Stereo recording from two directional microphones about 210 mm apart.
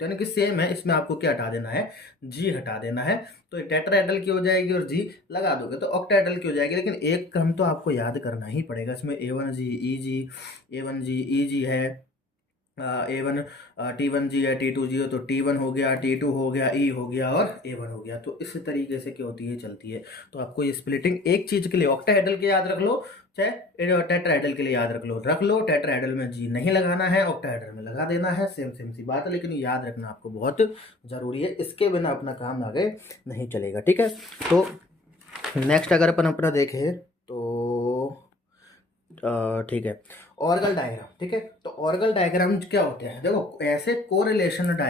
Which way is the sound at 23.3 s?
55° left (ahead or behind).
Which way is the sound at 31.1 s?
30° left (ahead or behind).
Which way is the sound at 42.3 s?
50° left (ahead or behind).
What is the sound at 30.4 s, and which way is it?
Speech, 40° left (ahead or behind).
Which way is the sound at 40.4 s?
20° left (ahead or behind).